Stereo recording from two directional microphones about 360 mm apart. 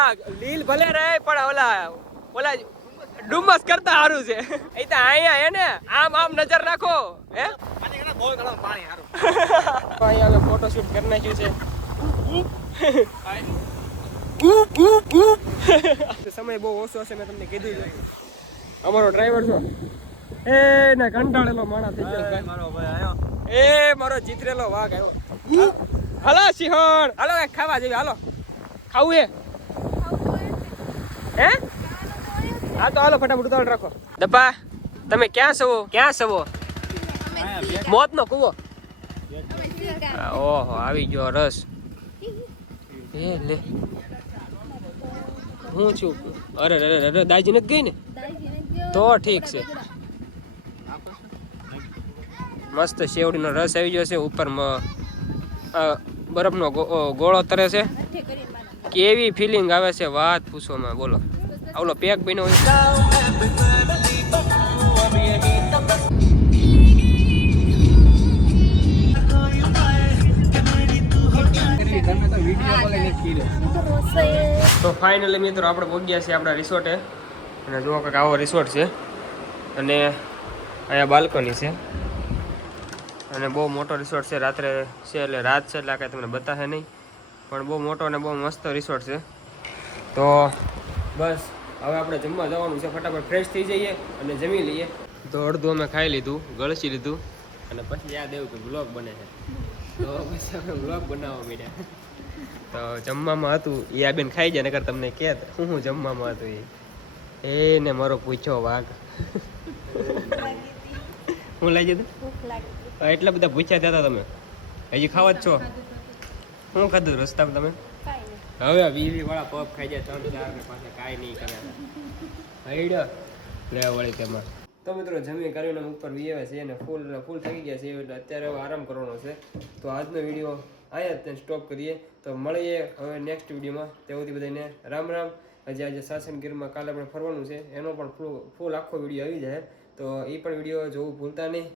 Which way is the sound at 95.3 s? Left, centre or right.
Centre.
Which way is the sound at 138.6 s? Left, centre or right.
Centre.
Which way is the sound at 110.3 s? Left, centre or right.
Centre.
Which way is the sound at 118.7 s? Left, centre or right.
Centre.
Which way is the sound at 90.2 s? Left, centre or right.
Centre.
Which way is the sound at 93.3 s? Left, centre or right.
Centre.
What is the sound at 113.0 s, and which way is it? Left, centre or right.
A man's voice, centre.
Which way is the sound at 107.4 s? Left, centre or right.
Centre.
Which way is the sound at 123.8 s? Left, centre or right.
Centre.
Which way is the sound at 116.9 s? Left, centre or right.
Left.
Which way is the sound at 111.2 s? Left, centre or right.
Left.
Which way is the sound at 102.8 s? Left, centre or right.
Centre.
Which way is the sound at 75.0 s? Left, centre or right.
Centre.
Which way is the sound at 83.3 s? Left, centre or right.
Centre.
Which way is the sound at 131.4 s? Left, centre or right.
Centre.